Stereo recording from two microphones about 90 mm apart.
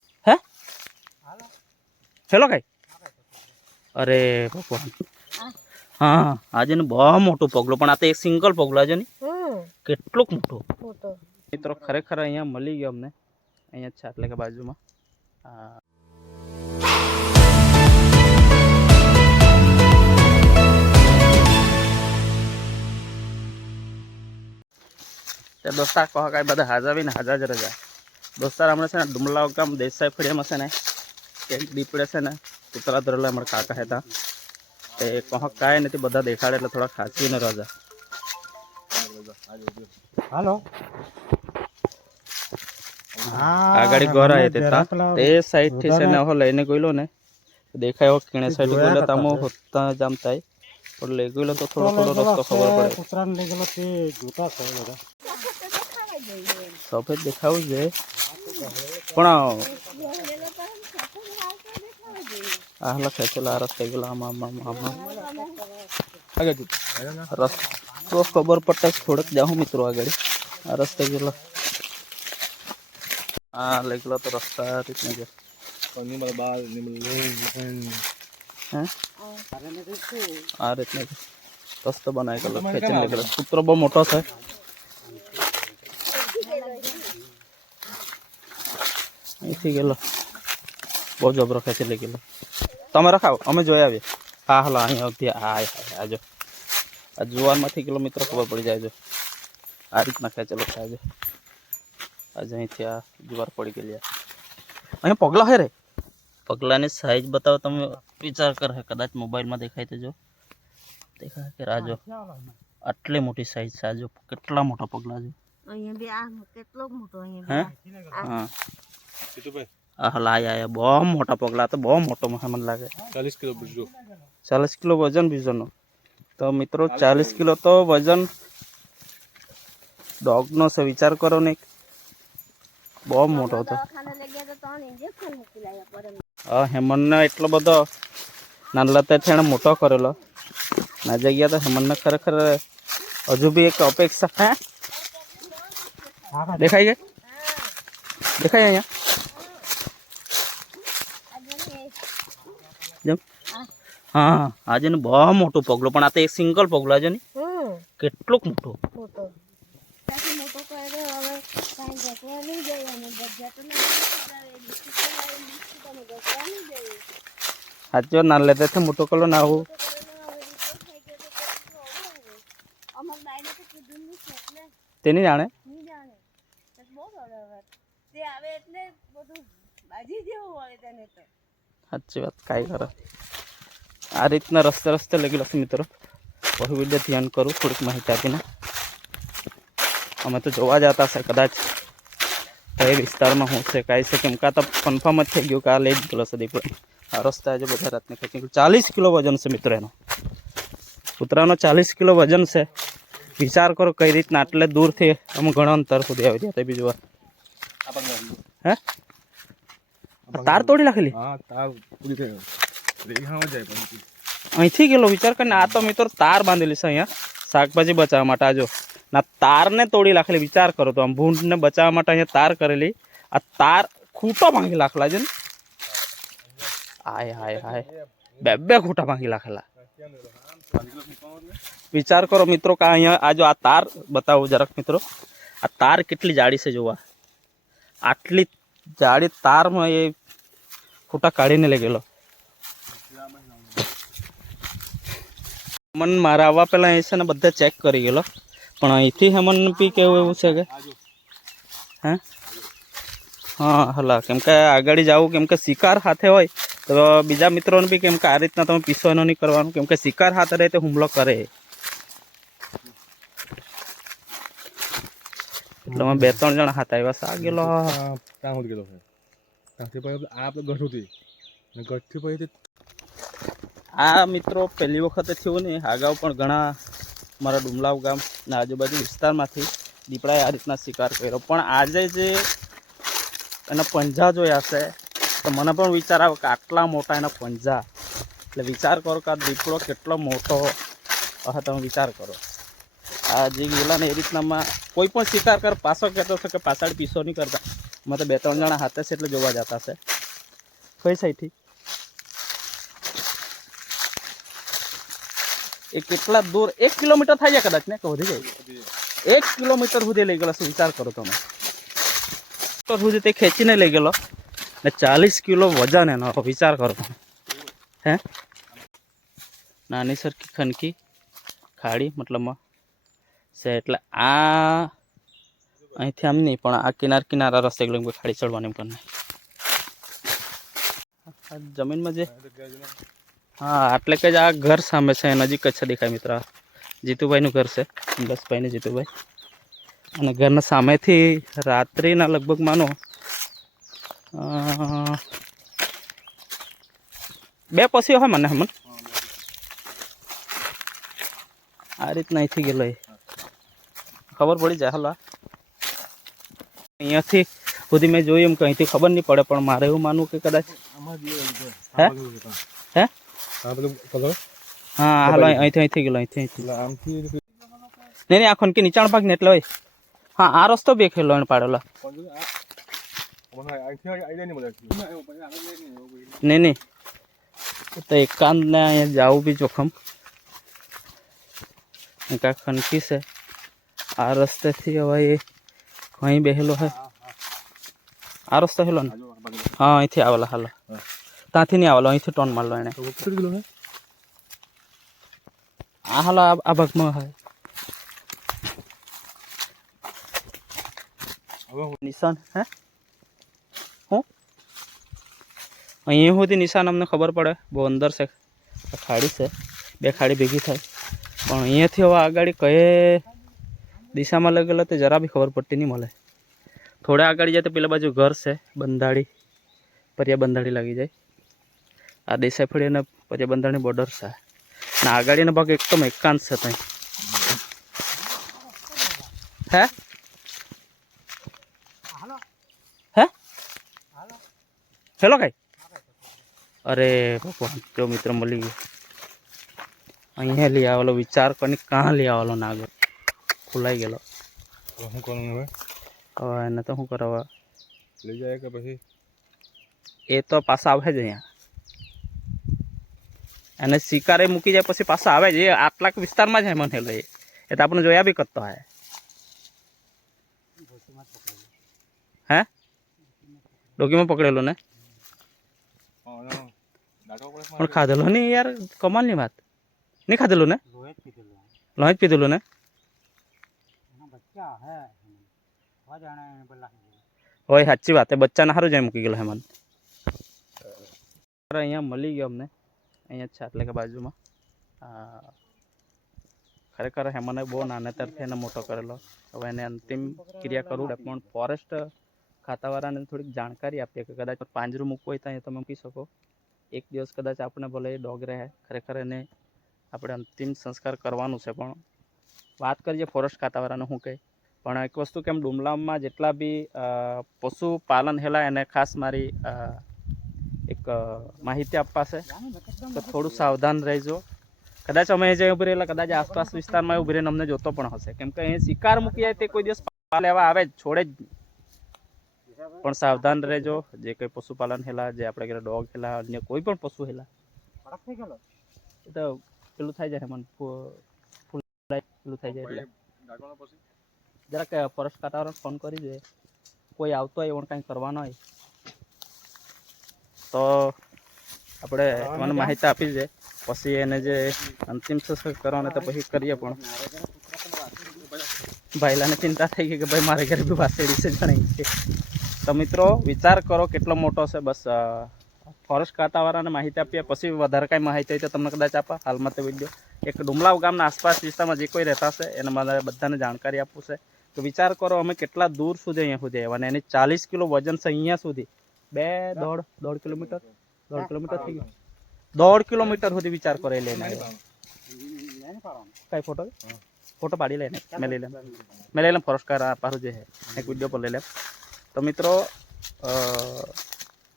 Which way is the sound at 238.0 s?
15° right (ahead or behind).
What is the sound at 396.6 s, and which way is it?
Speech, 25° right (ahead or behind).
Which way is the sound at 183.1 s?
30° right (ahead or behind).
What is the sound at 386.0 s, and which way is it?
Speech, 15° right (ahead or behind).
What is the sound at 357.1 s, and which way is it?
Speech, 10° right (ahead or behind).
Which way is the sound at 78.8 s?
15° right (ahead or behind).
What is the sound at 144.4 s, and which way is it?
Speech, 30° right (ahead or behind).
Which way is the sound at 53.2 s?
90° left.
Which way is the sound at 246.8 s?
40° right (ahead or behind).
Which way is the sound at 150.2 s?
40° right (ahead or behind).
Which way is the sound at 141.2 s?
25° right (ahead or behind).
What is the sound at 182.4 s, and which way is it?
Speech, 35° right (ahead or behind).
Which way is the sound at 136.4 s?
Centre (ahead or behind).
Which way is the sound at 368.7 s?
20° right (ahead or behind).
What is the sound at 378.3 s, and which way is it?
Speech, 70° right (ahead or behind).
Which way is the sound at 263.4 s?
20° right (ahead or behind).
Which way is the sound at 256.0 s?
15° right (ahead or behind).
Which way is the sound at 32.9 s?
40° left (ahead or behind).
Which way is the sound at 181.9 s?
10° right (ahead or behind).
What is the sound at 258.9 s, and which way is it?
Speech, 15° right (ahead or behind).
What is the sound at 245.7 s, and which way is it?
Speech, 5° right (ahead or behind).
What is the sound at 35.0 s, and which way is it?
Speech, 45° left (ahead or behind).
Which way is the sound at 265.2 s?
15° right (ahead or behind).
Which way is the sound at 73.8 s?
10° left (ahead or behind).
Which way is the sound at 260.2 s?
35° right (ahead or behind).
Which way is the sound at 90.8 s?
25° right (ahead or behind).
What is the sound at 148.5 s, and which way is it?
Speech, 35° right (ahead or behind).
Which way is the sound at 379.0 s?
30° right (ahead or behind).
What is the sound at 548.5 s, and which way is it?
Snake, centre (ahead or behind).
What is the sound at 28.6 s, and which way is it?
Speech, 35° left (ahead or behind).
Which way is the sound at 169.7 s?
30° right (ahead or behind).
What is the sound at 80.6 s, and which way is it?
Speech, 25° right (ahead or behind).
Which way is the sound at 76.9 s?
25° right (ahead or behind).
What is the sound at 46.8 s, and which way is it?
Speech, 20° left (ahead or behind).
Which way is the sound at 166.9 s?
20° right (ahead or behind).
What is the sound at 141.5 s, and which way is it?
Speech, 5° right (ahead or behind).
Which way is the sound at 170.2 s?
10° right (ahead or behind).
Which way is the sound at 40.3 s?
50° right (ahead or behind).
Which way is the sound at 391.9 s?
5° left (ahead or behind).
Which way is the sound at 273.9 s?
45° left (ahead or behind).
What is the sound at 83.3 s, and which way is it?
Speech, 60° right (ahead or behind).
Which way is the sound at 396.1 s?
50° right (ahead or behind).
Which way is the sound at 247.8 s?
60° right (ahead or behind).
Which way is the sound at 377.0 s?
20° right (ahead or behind).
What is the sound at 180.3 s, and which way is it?
A woman's voice, 15° left (ahead or behind).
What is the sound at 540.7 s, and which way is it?
Speech, 15° left (ahead or behind).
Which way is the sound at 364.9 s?
10° left (ahead or behind).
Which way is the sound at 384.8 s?
30° right (ahead or behind).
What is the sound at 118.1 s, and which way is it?
Speech, 20° left (ahead or behind).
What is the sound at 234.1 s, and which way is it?
A man's voice, 20° right (ahead or behind).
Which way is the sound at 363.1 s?
5° right (ahead or behind).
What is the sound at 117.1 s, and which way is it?
Speech, 30° left (ahead or behind).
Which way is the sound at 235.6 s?
5° right (ahead or behind).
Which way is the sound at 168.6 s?
30° right (ahead or behind).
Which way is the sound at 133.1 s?
35° right (ahead or behind).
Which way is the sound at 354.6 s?
5° right (ahead or behind).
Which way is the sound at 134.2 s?
55° left (ahead or behind).